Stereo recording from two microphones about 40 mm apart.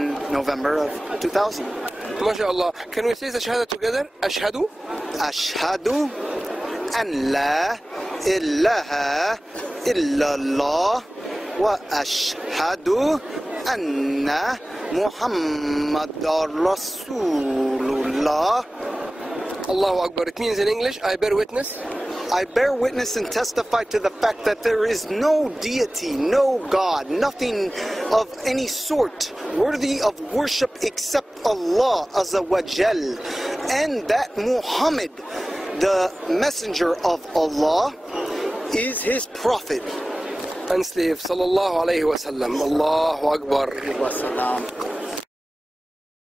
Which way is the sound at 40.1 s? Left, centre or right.
Centre.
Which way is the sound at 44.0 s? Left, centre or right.
Left.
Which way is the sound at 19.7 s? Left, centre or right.
Centre.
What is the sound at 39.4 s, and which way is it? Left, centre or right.
Speech, centre.